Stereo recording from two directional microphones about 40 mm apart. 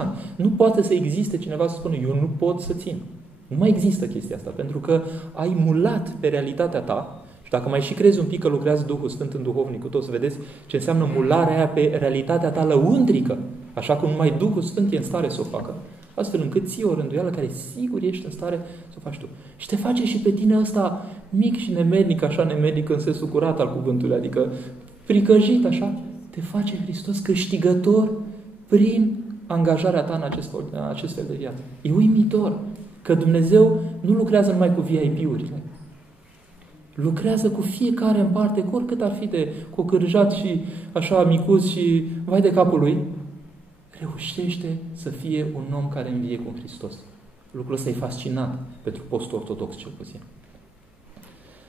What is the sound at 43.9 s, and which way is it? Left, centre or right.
A man's voice, right.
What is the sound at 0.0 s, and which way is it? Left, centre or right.
A man's voice, right.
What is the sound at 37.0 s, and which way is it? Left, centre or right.
Speech, right.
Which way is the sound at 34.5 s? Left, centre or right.
Right.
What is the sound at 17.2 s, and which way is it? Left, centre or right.
A man's voice, right.